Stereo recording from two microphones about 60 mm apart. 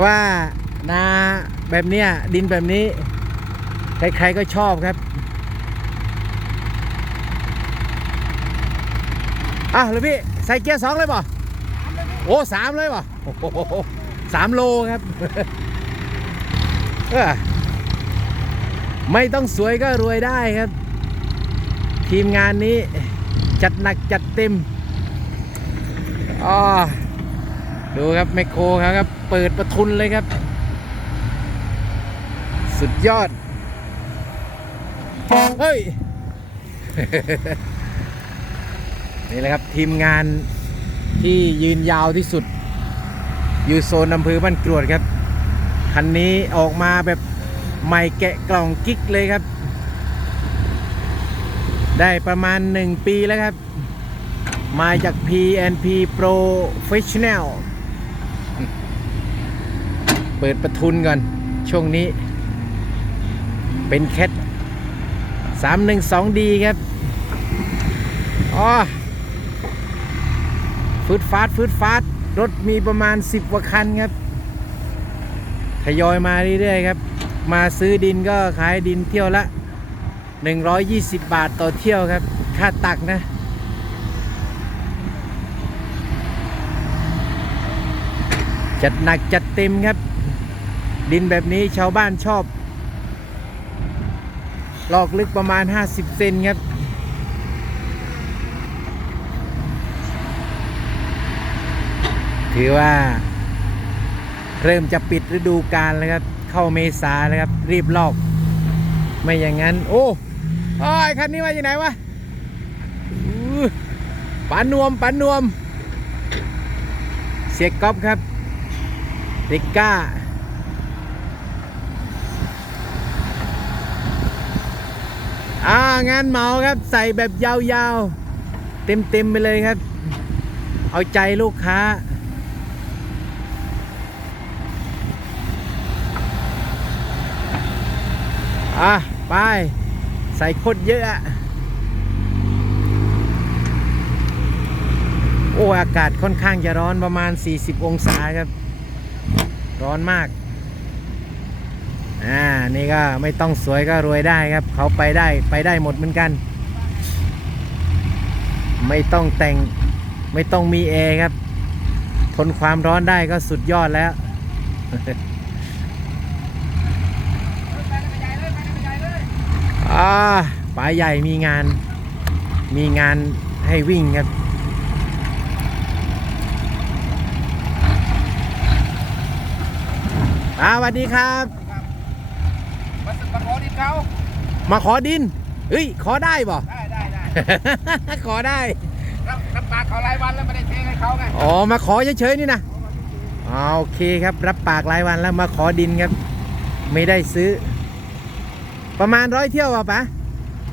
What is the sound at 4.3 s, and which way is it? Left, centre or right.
Speech, right.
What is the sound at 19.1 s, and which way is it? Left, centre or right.
Speech, right.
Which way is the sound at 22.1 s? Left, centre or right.
Centre.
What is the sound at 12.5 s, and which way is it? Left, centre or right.
Speech, centre.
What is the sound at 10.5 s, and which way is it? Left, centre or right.
Speech, centre.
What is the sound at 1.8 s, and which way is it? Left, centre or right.
Speech, centre.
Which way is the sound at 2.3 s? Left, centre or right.
Centre.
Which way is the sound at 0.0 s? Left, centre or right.
Right.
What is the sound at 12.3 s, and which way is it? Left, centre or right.
Speech, centre.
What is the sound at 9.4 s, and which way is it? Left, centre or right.
Vehicle, centre.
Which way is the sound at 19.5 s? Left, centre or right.
Centre.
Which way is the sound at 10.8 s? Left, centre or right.
Right.